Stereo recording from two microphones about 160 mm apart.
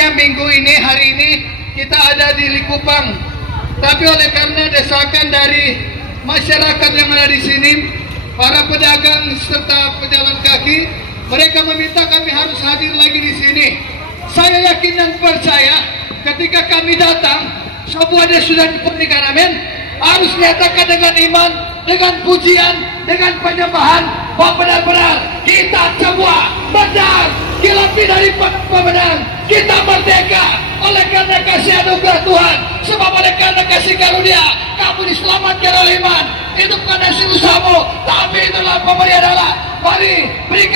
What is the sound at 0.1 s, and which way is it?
A man's voice, 75° left (ahead or behind).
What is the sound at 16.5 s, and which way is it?
A man's voice, 80° left.